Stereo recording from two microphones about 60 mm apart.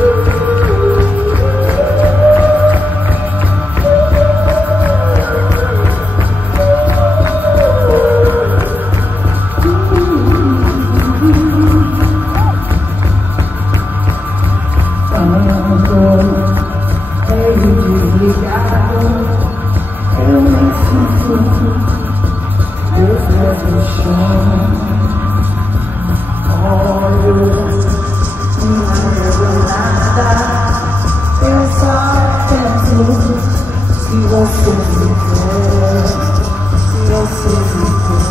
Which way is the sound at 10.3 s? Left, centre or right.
Right.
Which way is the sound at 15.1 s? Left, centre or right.
Right.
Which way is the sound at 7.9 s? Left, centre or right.
Right.